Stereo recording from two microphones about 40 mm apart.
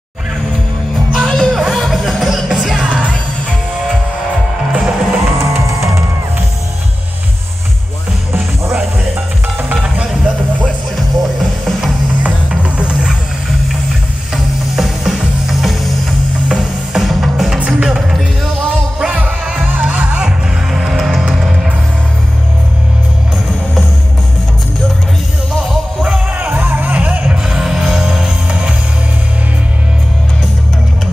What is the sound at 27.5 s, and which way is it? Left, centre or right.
Music, centre.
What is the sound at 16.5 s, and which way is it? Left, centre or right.
Music, centre.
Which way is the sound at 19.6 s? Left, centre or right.
Right.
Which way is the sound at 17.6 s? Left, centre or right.
Centre.